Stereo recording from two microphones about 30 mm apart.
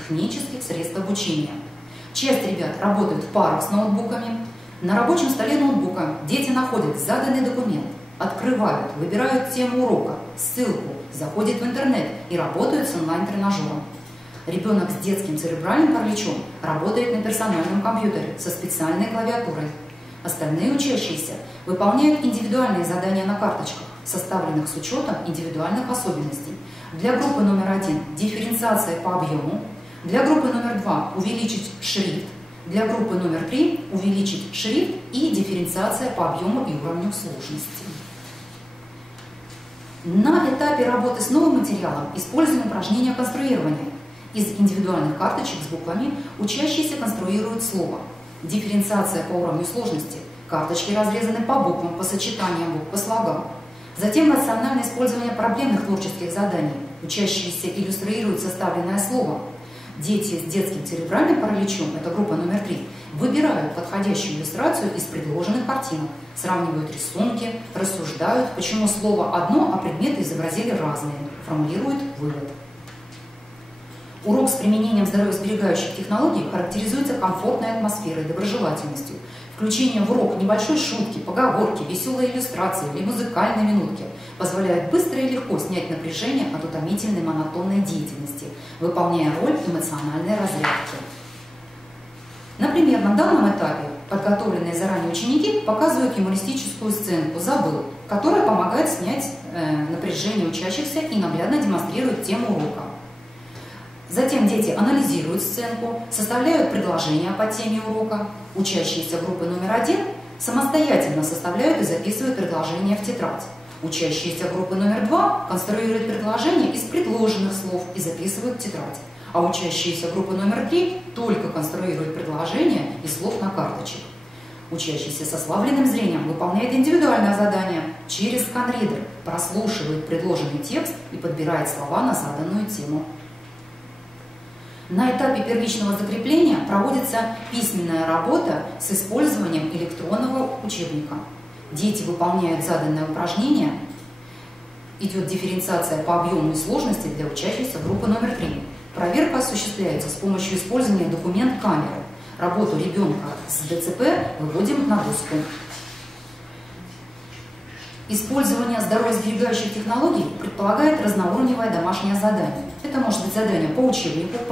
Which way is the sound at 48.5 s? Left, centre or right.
Centre.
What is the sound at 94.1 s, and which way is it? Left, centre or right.
A woman's voice, centre.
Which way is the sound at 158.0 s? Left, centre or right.
Centre.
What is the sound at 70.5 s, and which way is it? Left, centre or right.
A woman's voice, centre.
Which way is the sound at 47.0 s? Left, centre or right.
Centre.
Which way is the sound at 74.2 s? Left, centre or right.
Centre.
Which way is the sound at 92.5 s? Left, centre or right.
Centre.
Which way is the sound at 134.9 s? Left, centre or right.
Centre.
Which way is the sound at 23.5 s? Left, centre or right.
Centre.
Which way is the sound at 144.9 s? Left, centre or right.
Centre.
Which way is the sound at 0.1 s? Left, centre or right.
Centre.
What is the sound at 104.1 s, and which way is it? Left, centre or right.
A woman's voice, centre.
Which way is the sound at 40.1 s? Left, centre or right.
Centre.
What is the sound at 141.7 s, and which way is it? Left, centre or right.
A woman's voice, centre.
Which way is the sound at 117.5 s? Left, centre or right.
Centre.